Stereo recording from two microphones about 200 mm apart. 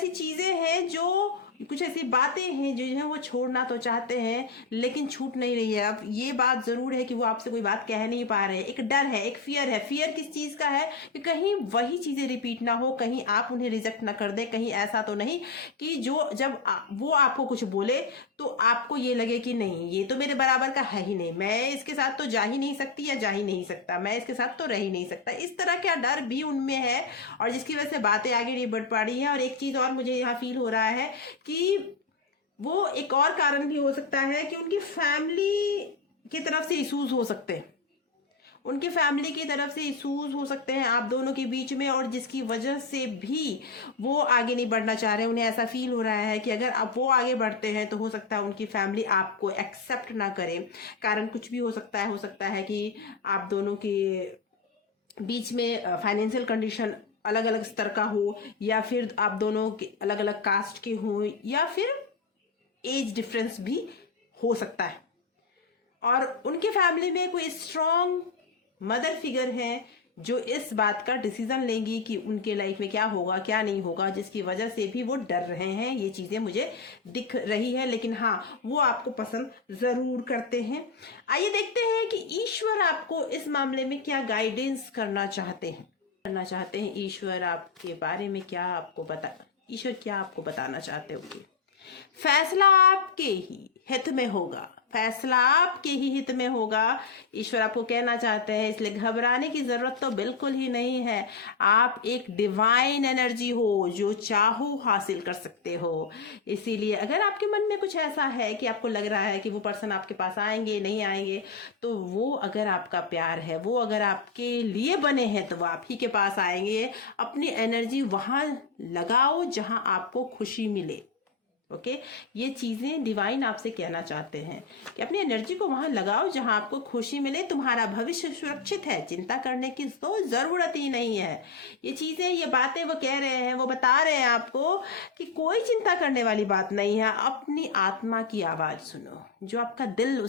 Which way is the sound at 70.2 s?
50° left (ahead or behind).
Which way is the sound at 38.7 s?
55° left (ahead or behind).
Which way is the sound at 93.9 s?
50° left (ahead or behind).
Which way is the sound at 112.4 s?
55° left (ahead or behind).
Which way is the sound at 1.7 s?
55° left (ahead or behind).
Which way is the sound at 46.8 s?
55° left (ahead or behind).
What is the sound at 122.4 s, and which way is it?
Speech, 55° left (ahead or behind).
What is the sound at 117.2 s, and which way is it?
Speech, 50° left (ahead or behind).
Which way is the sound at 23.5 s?
55° left (ahead or behind).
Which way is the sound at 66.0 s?
55° left (ahead or behind).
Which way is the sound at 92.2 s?
55° left (ahead or behind).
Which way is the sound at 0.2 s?
50° left (ahead or behind).